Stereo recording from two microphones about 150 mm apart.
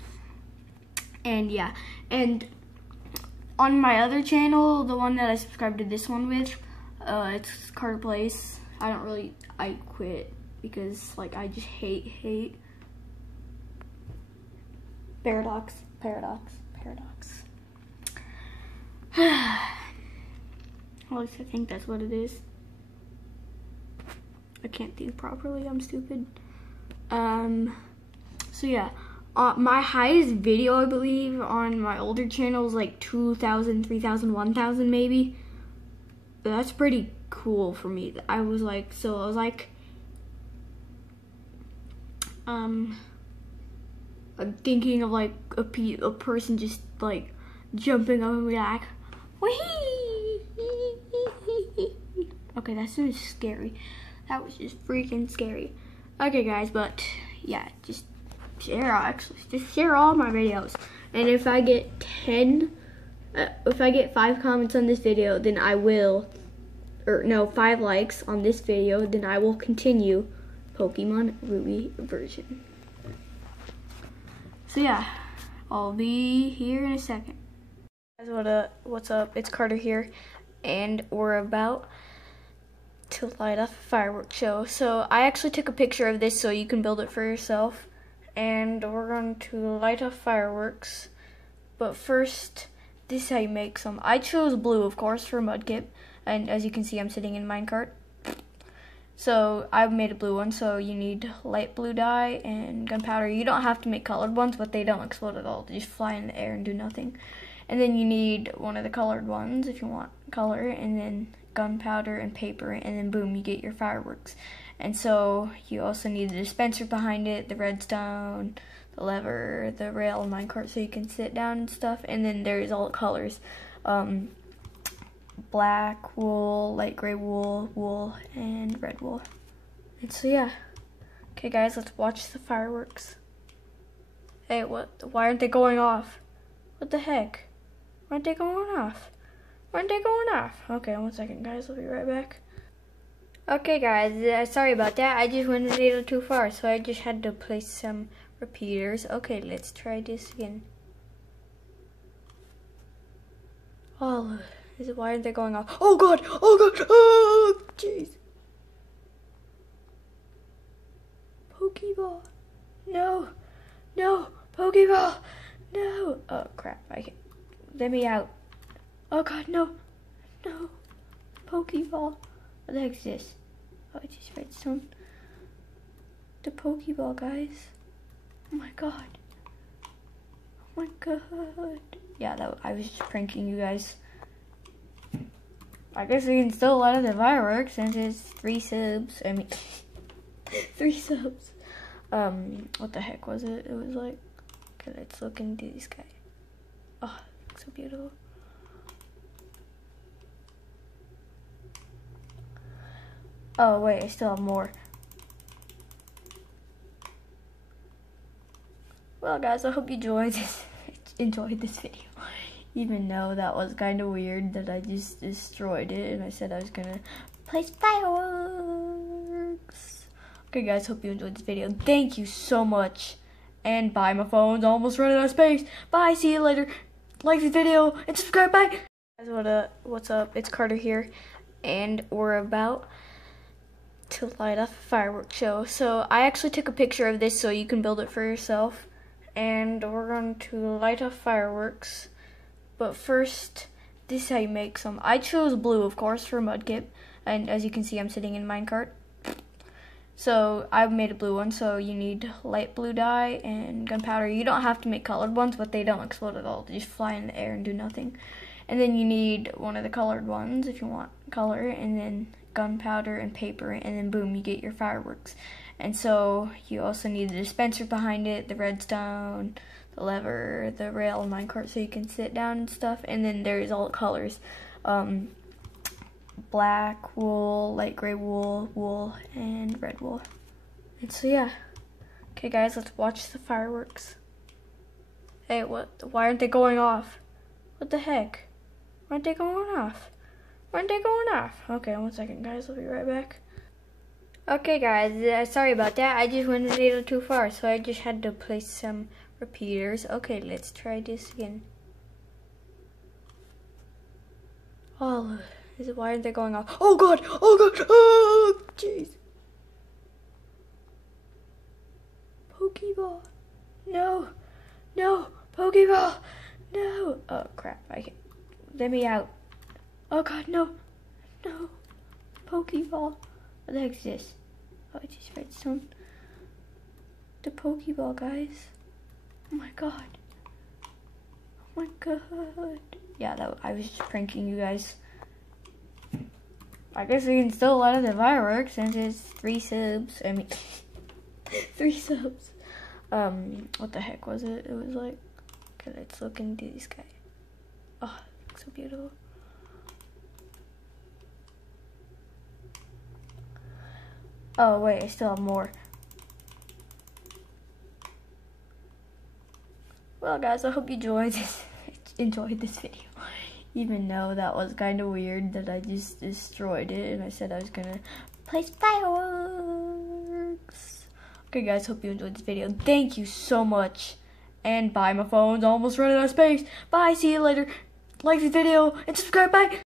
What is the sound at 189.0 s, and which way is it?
Speech, 30° left (ahead or behind).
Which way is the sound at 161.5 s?
Centre (ahead or behind).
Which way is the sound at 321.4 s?
5° left (ahead or behind).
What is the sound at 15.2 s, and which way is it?
A woman's voice, centre (ahead or behind).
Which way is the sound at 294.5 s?
Centre (ahead or behind).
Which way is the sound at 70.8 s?
5° right (ahead or behind).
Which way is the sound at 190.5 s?
40° left (ahead or behind).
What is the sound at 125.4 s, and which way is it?
Speech, 15° left (ahead or behind).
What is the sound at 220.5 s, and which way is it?
A woman's voice, centre (ahead or behind).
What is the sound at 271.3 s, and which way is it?
A woman's voice, 10° left (ahead or behind).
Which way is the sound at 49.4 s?
Centre (ahead or behind).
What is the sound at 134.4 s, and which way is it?
A woman's voice, centre (ahead or behind).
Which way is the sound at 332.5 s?
10° left (ahead or behind).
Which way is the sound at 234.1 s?
Centre (ahead or behind).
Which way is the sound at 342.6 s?
20° left (ahead or behind).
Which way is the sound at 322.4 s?
5° left (ahead or behind).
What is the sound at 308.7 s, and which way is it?
Speech, 5° right (ahead or behind).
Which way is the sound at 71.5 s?
5° right (ahead or behind).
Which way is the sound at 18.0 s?
10° left (ahead or behind).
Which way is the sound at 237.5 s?
5° right (ahead or behind).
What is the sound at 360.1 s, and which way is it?
A woman's voice, 5° right (ahead or behind).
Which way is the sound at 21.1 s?
5° left (ahead or behind).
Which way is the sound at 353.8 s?
25° left (ahead or behind).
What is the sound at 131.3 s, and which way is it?
A woman's voice, centre (ahead or behind).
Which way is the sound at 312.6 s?
Centre (ahead or behind).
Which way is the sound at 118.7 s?
Centre (ahead or behind).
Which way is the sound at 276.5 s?
15° left (ahead or behind).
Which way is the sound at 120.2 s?
10° left (ahead or behind).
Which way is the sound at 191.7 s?
20° left (ahead or behind).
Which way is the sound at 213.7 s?
15° left (ahead or behind).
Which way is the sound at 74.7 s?
10° right (ahead or behind).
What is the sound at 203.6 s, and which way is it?
Speech, 20° left (ahead or behind).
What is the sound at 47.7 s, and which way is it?
A woman's voice, centre (ahead or behind).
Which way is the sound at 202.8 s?
25° left (ahead or behind).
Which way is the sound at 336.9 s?
20° left (ahead or behind).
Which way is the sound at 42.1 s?
Centre (ahead or behind).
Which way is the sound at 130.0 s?
25° left (ahead or behind).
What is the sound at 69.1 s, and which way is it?
A woman's voice, 10° right (ahead or behind).